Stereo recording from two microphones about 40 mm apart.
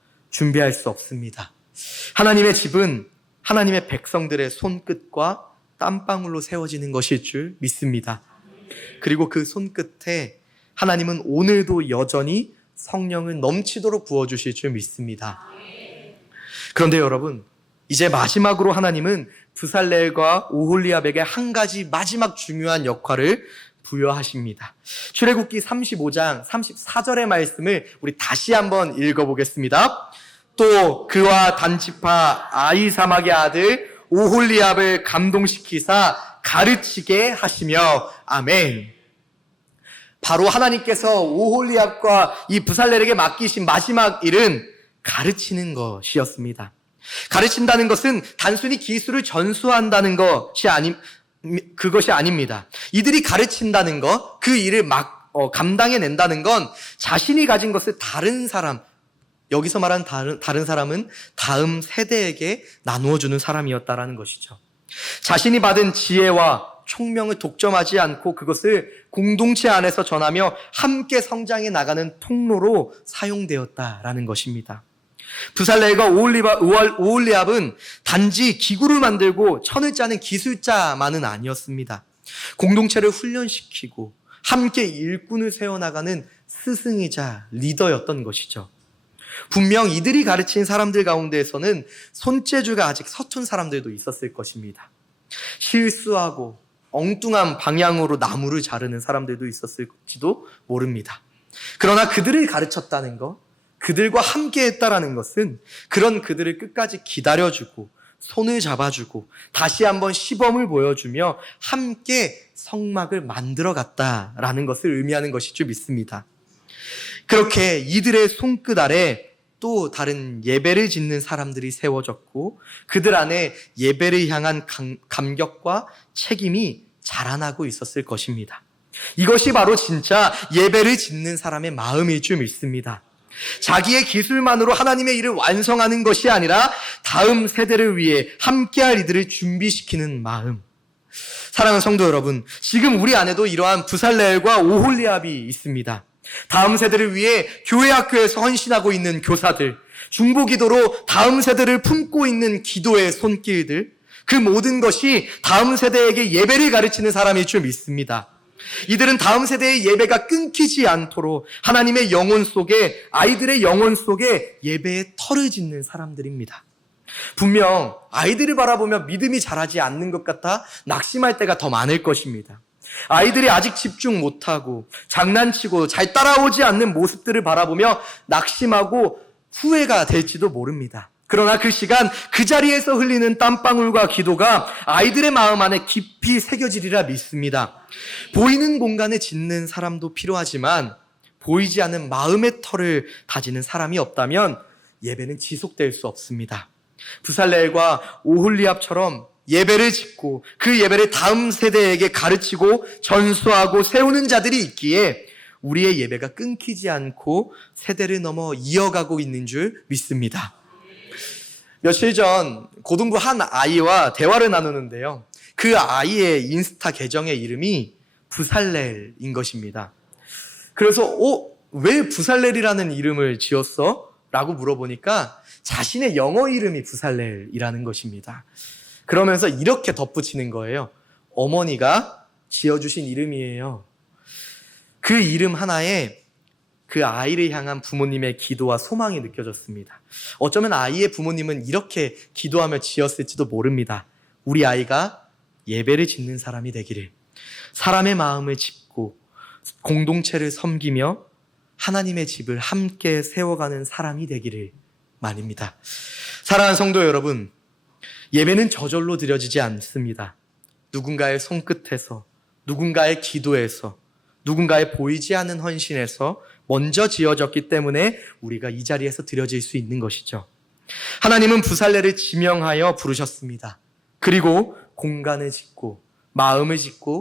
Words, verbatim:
준비할 수 없습니다. 하나님의 집은 하나님의 백성들의 손끝과 땀방울로 세워지는 것일 줄 믿습니다. 그리고 그 손끝에 하나님은 오늘도 여전히 성령을 넘치도록 부어주실 줄 믿습니다. 그런데 여러분, 이제 마지막으로 하나님은 브살렐과 오홀리압에게 한 가지 마지막 중요한 역할을 부여하십니다. 출애굽기 삼십오 장 삼십사 절의 말씀을 우리 다시 한번 읽어보겠습니다. 또 그와 단지파 아히사막의 아들 오홀리압을 감동시키사 가르치게 하시며 아멘. 바로 하나님께서 오홀리압과 이 브살렐에게 맡기신 마지막 일은 가르치는 것이었습니다. 가르친다는 것은 단순히 기술을 전수한다는 것이 아니, 그것이 아닙니다. 이들이 가르친다는 것, 그 일을 막 어, 감당해낸다는 건 자신이 가진 것을 다른 사람, 여기서 말하는 다른, 다른 사람은 다음 세대에게 나누어주는 사람이었다라는 것이죠. 자신이 받은 지혜와 총명을 독점하지 않고 그것을 공동체 안에서 전하며 함께 성장해 나가는 통로로 사용되었다라는 것입니다. 브살렐과 오홀리압은 단지 기구를 만들고 천을 짜는 기술자만은 아니었습니다. 공동체를 훈련시키고 함께 일꾼을 세워나가는 스승이자 리더였던 것이죠. 분명 이들이 가르친 사람들 가운데에서는 손재주가 아직 서툰 사람들도 있었을 것입니다. 실수하고 엉뚱한 방향으로 나무를 자르는 사람들도 있었을지도 모릅니다. 그러나 그들을 가르쳤다는 것, 그들과 함께 했다라는 것은 그런 그들을 끝까지 기다려주고 손을 잡아주고 다시 한번 시범을 보여주며 함께 성막을 만들어갔다라는 것을 의미하는 것일 줄 믿습니다. 그렇게 이들의 손끝 아래 또 다른 예배를 짓는 사람들이 세워졌고 그들 안에 예배를 향한 감격과 책임이 자라나고 있었을 것입니다. 이것이 바로 진짜 예배를 짓는 사람의 마음일 줄 믿습니다. 자기의 기술만으로 하나님의 일을 완성하는 것이 아니라 다음 세대를 위해 함께할 이들을 준비시키는 마음. 사랑하는 성도 여러분, 지금 우리 안에도 이러한 브살렐과 오홀리압이 있습니다. 다음 세대를 위해 교회 학교에서 헌신하고 있는 교사들, 중보기도로 다음 세대를 품고 있는 기도의 손길들, 그 모든 것이 다음 세대에게 예배를 가르치는 사람일 줄 믿습니다. 이들은 다음 세대의 예배가 끊기지 않도록 하나님의 영혼 속에, 아이들의 영혼 속에 예배의 털을 짓는 사람들입니다. 분명 아이들을 바라보며 믿음이 자라지 않는 것 같아 낙심할 때가 더 많을 것입니다. 아이들이 아직 집중 못하고 장난치고 잘 따라오지 않는 모습들을 바라보며 낙심하고 후회가 될지도 모릅니다. 그러나 그 시간 그 자리에서 흘리는 땀방울과 기도가 아이들의 마음 안에 깊이 새겨지리라 믿습니다. 보이는 공간에 짓는 사람도 필요하지만 보이지 않는 마음의 털을 다지는 사람이 없다면 예배는 지속될 수 없습니다. 브살렐과 오홀리압처럼 예배를 짓고 그 예배를 다음 세대에게 가르치고 전수하고 세우는 자들이 있기에 우리의 예배가 끊기지 않고 세대를 넘어 이어가고 있는 줄 믿습니다. 며칠 전 고등부 한 아이와 대화를 나누는데요. 그 아이의 인스타 계정의 이름이 브살렐인 것입니다. 그래서 어? 왜 브살렐이라는 이름을 지었어? 라고 물어보니까 자신의 영어 이름이 브살렐이라는 것입니다. 그러면서 이렇게 덧붙이는 거예요. 어머니가 지어주신 이름이에요. 그 이름 하나에 그 아이를 향한 부모님의 기도와 소망이 느껴졌습니다. 어쩌면 아이의 부모님은 이렇게 기도하며 지었을지도 모릅니다. 우리 아이가 예배를 짓는 사람이 되기를, 사람의 마음을 짚고 공동체를 섬기며 하나님의 집을 함께 세워가는 사람이 되기를 말입니다. 사랑하는 성도 여러분, 예배는 저절로 드려지지 않습니다. 누군가의 손끝에서, 누군가의 기도에서, 누군가의 보이지 않는 헌신에서 먼저 지어졌기 때문에 우리가 이 자리에서 드려질 수 있는 것이죠. 하나님은 브살렐을 지명하여 부르셨습니다. 그리고 공간을 짓고 마음을 짓고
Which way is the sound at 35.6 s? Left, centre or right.
Left.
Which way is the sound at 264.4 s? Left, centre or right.
Left.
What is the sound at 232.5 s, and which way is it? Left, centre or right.
Speech, left.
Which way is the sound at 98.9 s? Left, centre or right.
Left.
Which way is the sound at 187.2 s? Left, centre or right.
Centre.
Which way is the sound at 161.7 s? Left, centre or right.
Left.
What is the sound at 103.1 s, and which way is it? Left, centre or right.
Speech, right.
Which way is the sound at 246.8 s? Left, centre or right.
Centre.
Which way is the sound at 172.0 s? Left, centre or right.
Left.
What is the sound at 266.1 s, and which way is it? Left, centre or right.
Speech, centre.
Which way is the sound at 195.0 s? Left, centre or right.
Left.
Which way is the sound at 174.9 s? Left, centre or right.
Left.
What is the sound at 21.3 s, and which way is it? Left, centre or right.
Speech, centre.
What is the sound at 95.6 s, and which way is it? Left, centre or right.
Speech, left.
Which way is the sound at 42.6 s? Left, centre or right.
Left.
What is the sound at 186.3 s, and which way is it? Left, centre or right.
Speech, left.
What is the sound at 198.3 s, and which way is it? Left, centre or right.
A man's voice, left.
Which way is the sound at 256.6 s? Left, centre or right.
Right.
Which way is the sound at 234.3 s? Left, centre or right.
Left.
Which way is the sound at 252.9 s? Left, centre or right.
Left.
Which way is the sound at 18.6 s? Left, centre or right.
Left.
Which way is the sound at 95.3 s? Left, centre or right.
Left.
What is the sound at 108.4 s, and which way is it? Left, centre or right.
Speech, centre.